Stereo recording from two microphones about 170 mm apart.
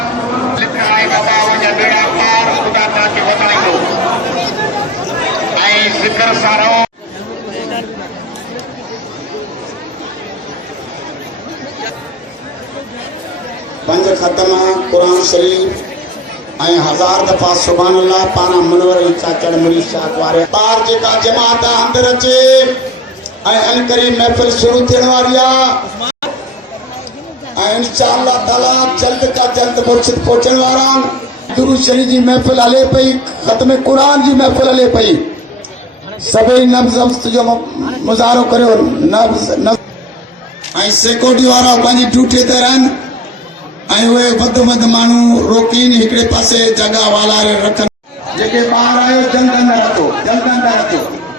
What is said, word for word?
Sekarang bawahnya berakar sudah nanti kota itu. Air seger saro. पंज खत्म कुरान शरीफ ऐं हज़ार दफ़ा सुभान अल्लाह पाना मुनवर चाचड़ मुरीद शाह वारे तार जेका जमात अंदर अचे ऐं अनकरी महफ़िल शुरू थियण वारी आहे ऐं इंशाअल्लाह ताला जल्द का जल्द मुर्शिद पहुचण वारा दुरूद शरीफ जी महफ़िल हले पई ख़त्म कुरान जी महफ़िल हले पई सभई नब्ज़ जो मुज़ाहरो करियो नब्ज़ ऐं सिक्योरिटी वारा पंहिंजी ड्यूटी ते रहनि ऐं उहे वधि वधि माण्हू रोकीन हिकिड़े पासे जॻह वालारे रखनि जेके ॿार आहियो जल्द अंदरि अचो जल्द अंदरि अचो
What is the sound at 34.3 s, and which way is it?
A man's voice, 30° right (ahead or behind).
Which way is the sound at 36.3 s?
20° right (ahead or behind).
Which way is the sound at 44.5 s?
40° left (ahead or behind).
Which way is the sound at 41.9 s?
35° left (ahead or behind).